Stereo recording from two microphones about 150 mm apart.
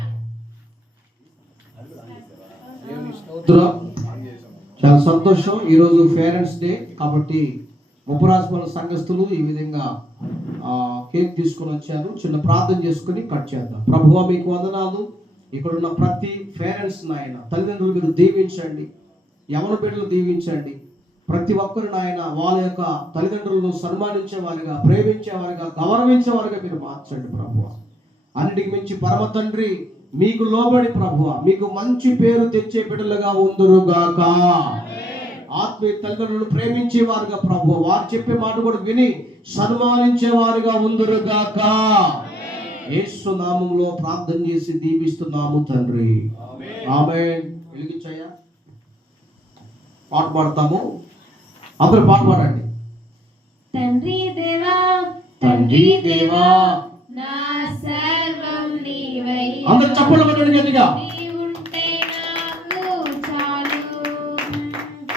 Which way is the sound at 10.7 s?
35° right (ahead or behind).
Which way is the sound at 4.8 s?
40° right (ahead or behind).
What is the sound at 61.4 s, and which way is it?
Music, 40° right (ahead or behind).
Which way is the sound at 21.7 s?
35° right (ahead or behind).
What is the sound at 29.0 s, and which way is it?
Speech, 40° right (ahead or behind).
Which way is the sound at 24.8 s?
35° right (ahead or behind).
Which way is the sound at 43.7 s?
40° right (ahead or behind).